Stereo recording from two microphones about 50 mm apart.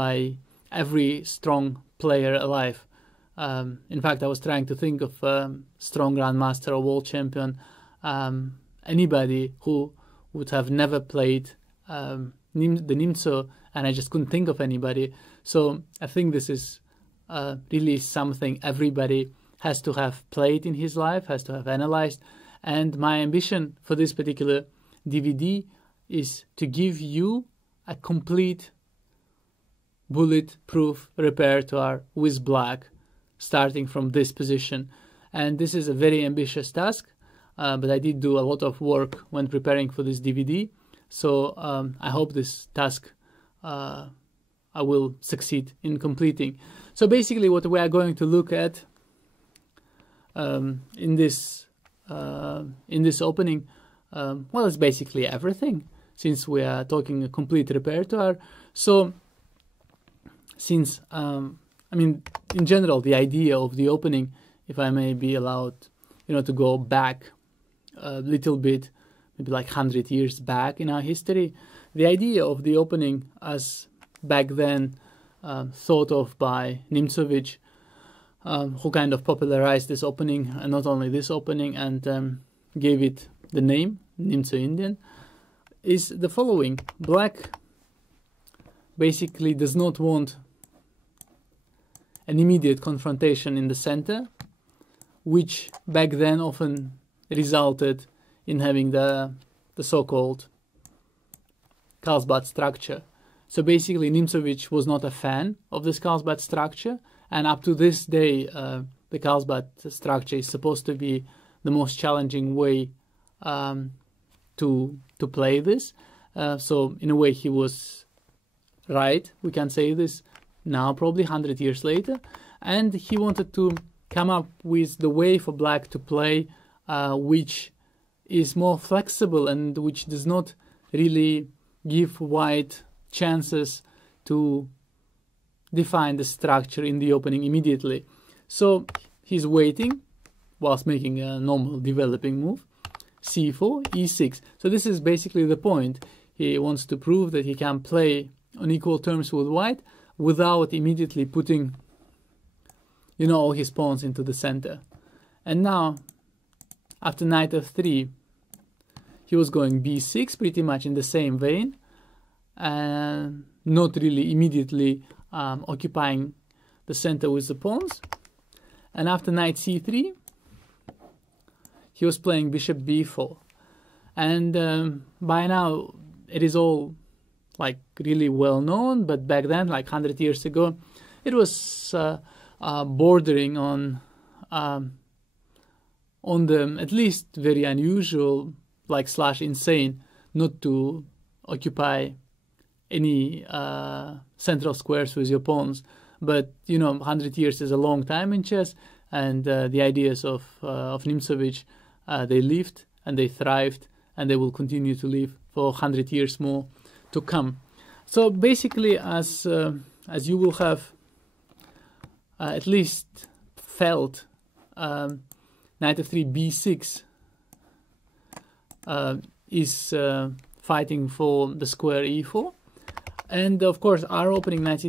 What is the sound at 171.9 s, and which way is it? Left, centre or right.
Speech, left.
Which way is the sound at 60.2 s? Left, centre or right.
Left.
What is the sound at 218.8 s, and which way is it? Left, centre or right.
Speech, left.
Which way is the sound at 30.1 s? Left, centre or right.
Left.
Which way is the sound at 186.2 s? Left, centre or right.
Left.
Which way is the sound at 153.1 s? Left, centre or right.
Left.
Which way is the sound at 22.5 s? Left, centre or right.
Left.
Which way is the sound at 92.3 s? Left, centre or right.
Left.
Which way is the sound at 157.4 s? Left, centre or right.
Left.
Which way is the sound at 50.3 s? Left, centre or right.
Left.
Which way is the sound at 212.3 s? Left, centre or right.
Left.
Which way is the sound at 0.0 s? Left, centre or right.
Left.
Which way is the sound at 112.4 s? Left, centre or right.
Left.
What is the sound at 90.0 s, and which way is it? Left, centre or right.
Speech, left.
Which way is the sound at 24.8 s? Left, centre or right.
Left.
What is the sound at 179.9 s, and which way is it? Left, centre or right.
Speech, left.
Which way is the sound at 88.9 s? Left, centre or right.
Left.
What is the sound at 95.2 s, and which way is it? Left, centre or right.
Speech, left.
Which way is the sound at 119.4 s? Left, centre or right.
Left.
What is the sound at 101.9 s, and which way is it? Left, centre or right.
Speech, left.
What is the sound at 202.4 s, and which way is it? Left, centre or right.
Speech, left.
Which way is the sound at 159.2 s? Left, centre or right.
Left.